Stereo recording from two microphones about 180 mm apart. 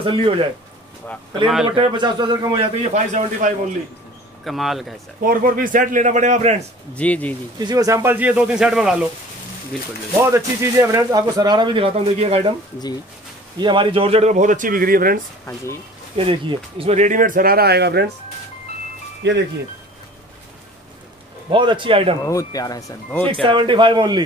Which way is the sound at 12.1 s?
35° right (ahead or behind).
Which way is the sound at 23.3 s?
30° right (ahead or behind).